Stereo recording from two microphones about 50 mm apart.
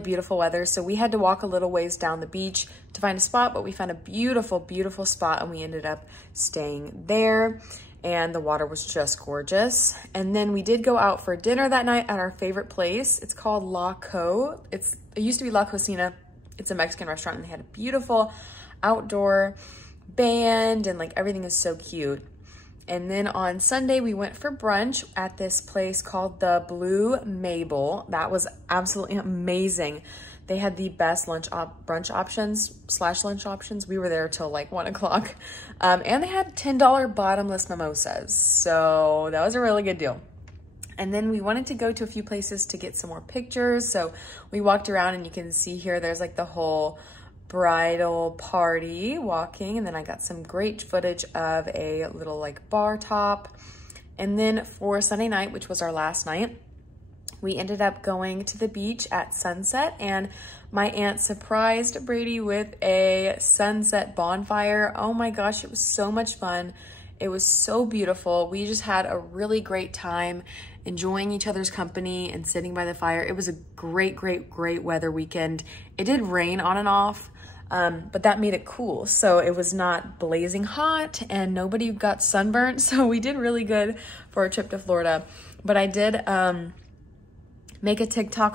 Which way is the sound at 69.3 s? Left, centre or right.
Centre.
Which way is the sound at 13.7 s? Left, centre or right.
Right.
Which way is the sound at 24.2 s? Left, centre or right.
Right.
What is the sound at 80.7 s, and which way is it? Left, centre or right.
Speech, centre.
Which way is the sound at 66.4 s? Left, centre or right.
Right.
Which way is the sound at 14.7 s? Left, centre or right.
Right.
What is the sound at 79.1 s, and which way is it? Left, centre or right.
A woman's voice, right.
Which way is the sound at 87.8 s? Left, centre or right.
Right.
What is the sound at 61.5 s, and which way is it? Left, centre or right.
A woman's voice, right.